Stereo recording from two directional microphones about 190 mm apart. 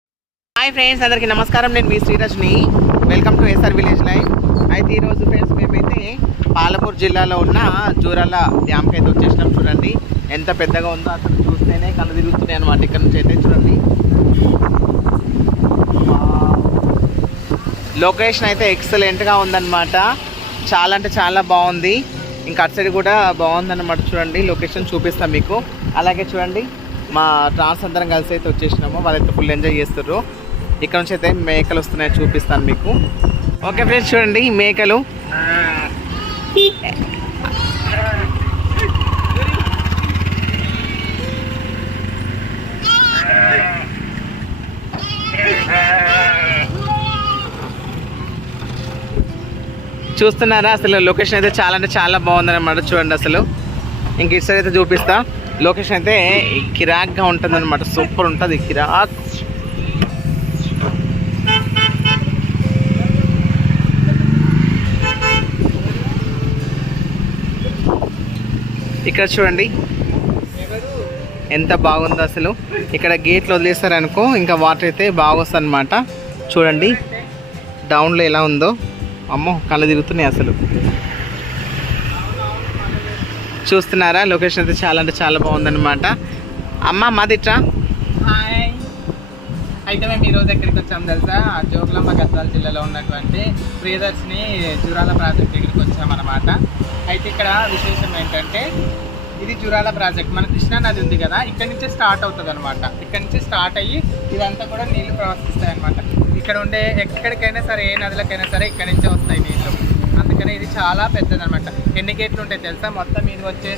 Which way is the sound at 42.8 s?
45° left (ahead or behind).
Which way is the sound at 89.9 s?
5° left (ahead or behind).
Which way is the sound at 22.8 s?
Centre (ahead or behind).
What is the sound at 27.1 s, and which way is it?
Speech, 15° left (ahead or behind).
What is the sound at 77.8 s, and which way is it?
Speech, centre (ahead or behind).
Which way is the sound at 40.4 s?
60° left (ahead or behind).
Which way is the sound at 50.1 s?
5° right (ahead or behind).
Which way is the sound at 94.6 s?
10° left (ahead or behind).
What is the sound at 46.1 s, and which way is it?
Sheep, 40° right (ahead or behind).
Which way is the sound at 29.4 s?
Centre (ahead or behind).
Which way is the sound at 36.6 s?
40° right (ahead or behind).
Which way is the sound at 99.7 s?
5° left (ahead or behind).